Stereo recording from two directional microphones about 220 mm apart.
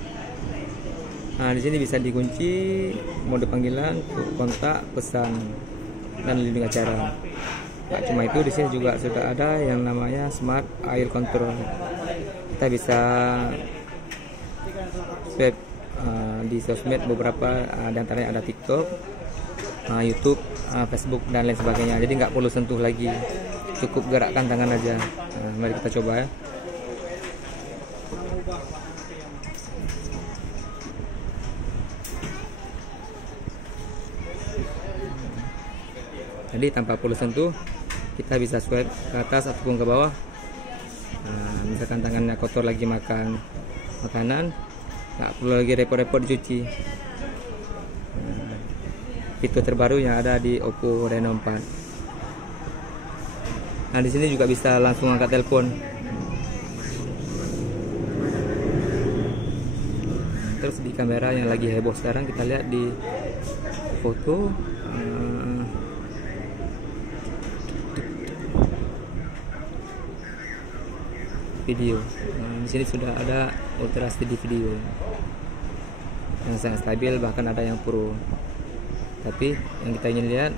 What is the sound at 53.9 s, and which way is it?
Speech, 45° right (ahead or behind).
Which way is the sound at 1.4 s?
50° right (ahead or behind).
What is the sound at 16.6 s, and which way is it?
A man's voice, 50° right (ahead or behind).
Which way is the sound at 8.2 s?
50° right (ahead or behind).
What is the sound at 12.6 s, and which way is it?
A man's voice, 45° right (ahead or behind).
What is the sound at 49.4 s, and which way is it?
Speech, 45° right (ahead or behind).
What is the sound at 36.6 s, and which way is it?
Speech, 45° right (ahead or behind).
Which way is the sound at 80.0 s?
45° right (ahead or behind).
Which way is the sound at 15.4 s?
50° right (ahead or behind).